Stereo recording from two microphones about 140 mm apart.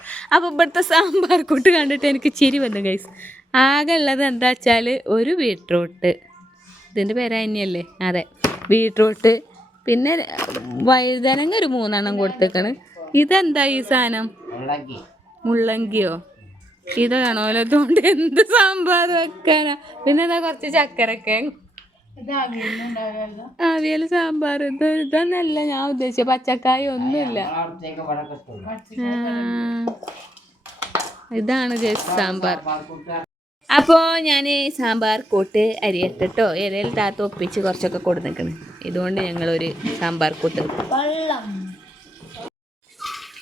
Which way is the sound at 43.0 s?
Centre (ahead or behind).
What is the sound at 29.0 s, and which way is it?
A woman's voice, centre (ahead or behind).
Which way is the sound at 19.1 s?
35° right (ahead or behind).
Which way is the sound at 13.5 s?
10° right (ahead or behind).